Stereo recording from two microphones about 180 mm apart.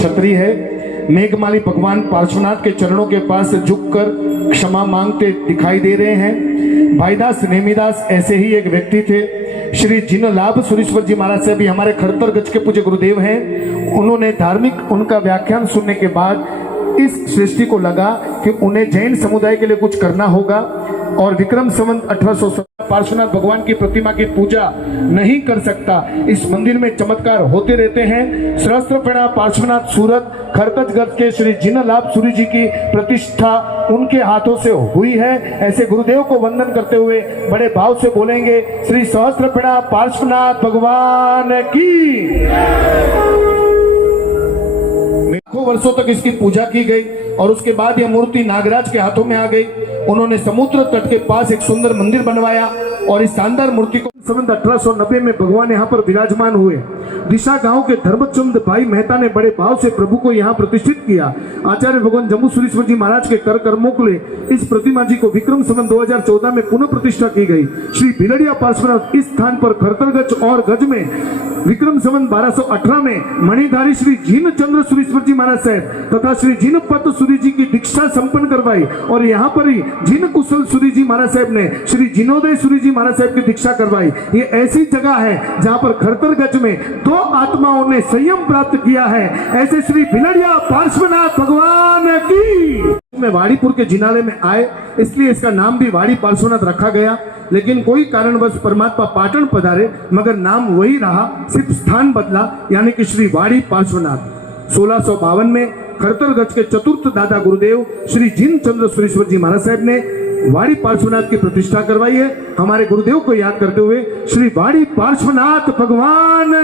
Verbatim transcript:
छतरी है। मेघमाली भगवान पार्श्वनाथ के चरणों के पास झुककर क्षमा मांगते दिखाई दे रहे हैं। भाईदास नेमीदास ऐसे ही एक व्यक्ति थे। श्री जिन लाभ सुरेश्वर जी महाराज से भी हमारे खड़तर गज के पूज्य गुरुदेव हैं। उन्होंने धार्मिक उनका व्याख्यान सुनने के बाद इस सृष्टि को लगा कि उन्हें जैन समुदाय के लिए कुछ करना होगा और विक्रम संवत अठारह सौ सत्रह पार्श्वनाथ भगवान की प्रतिमा की पूजा नहीं कर सकता। इस मंदिर में चमत्कार होते रहते हैं। सहस्त्रपेड़ा पार्श्वनाथ सूरत खड़तजगढ़ के श्री जिन लाभ सूरी जी की प्रतिष्ठा उनके हाथों से हुई है। ऐसे गुरुदेव को वंदन करते हुए बड़े भाव से बोलेंगे, श्री सहस्त्रपेड़ा पार्श्वनाथ भगवान की। लाखों वर्षों तक इसकी पूजा की गई और उसके बाद यह मूर्ति नागराज के हाथों में आ गई। उन्होंने समुद्र तट के पास एक सुंदर मंदिर बनवाया और इस शानदार मूर्ति को संवत अठारह सौ नब्बे में भगवान यहाँ पर विराजमान हुए। दिशा गांव के धर्मचंद भाई मेहता ने बड़े भाव से प्रभु को यहाँ प्रतिष्ठित किया। आचार्य भगवान जम्मू सुरेश्वर जी महाराज के कर कर्मों के लिए इस प्रतिमा जी को विक्रम संवत दो हजार चौदह में पुनः प्रतिष्ठा की गई। श्री भिलड़िया पार्श्वनाथ इस स्थान पर खड़तर गज और गज में विक्रम संवत बारह सौ अठारह में मणिधारी श्री जिन चंद्र सुरेश्वर जी महाराज साहब तथा श्री जिन पत सूरी जी की दीक्षा संपन्न करवाई और यहाँ पर ही जिन कुशल सूरी जी महाराज साहब ने श्री जिनोदय सूरी जी महाराज साहब की दीक्षा करवाई। ये ऐसी जगह है जहाँ पर खड़तर गज में दो आत्माओं ने संयम प्राप्त किया है। ऐसे श्री भिलड़िया पार्श्वनाथ भगवान की में वाड़ीपुर के जिनाले में आए, इसलिए इसका नाम भी वाड़ी पार्श्वनाथ रखा गया। लेकिन कोई कारणवश परमात्मा पाटन पधारे मगर नाम वही रहा, सिर्फ स्थान बदला, यानी कि श्री वाड़ी पार्श्वनाथ। सोलह सौ बावन में खड़तर गज के चतुर्थ दादा गुरुदेव श्री जिन चंद्र सुरेश्वर जी महाराज साहब ने वाड़ी पार्श्वनाथ की प्रतिष्ठा करवाई है। हमारे गुरुदेव को याद करते हुए श्री वाड़ी पार्श्वनाथ भगवान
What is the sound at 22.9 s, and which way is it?
A man's voice, 35° right (ahead or behind).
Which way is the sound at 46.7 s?
35° right (ahead or behind).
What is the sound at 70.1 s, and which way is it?
A man's voice, 35° right (ahead or behind).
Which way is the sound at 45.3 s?
35° right (ahead or behind).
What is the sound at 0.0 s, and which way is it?
A man's voice, 35° right (ahead or behind).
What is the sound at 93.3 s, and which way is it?
A man's voice, 35° right (ahead or behind).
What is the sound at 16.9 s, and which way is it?
A man's voice, 10° right (ahead or behind).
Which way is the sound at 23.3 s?
35° right (ahead or behind).